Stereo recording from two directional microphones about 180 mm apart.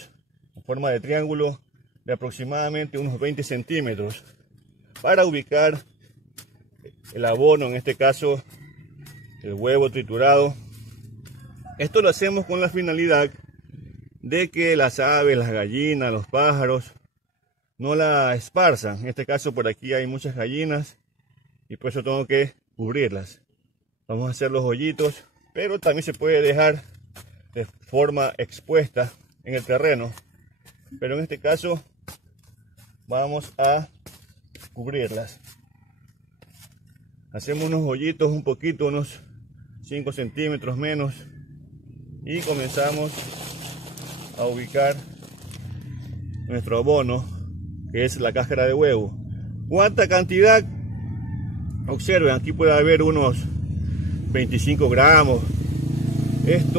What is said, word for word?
en forma de triángulo de aproximadamente unos veinte centímetros para ubicar el abono, en este caso el huevo triturado. Esto lo hacemos con la finalidad de que las aves, las gallinas, los pájaros no la esparzan. En este caso por aquí hay muchas gallinas y por eso tengo que cubrirlas. Vamos a hacer los hoyitos, pero también se puede dejar de forma expuesta en el terreno, pero en este caso vamos a cubrirlas. Hacemos unos hoyitos un poquito, unos cinco centímetros menos, y comenzamos a ubicar nuestro abono, que es la cáscara de huevo. ¿Cuánta cantidad? Observen, aquí puede haber unos veinticinco gramos. Esto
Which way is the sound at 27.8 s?
60° right (ahead or behind).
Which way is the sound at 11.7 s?
60° right (ahead or behind).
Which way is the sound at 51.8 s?
60° right (ahead or behind).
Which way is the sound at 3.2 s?
60° right (ahead or behind).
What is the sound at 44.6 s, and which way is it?
Speech, 60° right (ahead or behind).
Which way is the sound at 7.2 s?
60° right (ahead or behind).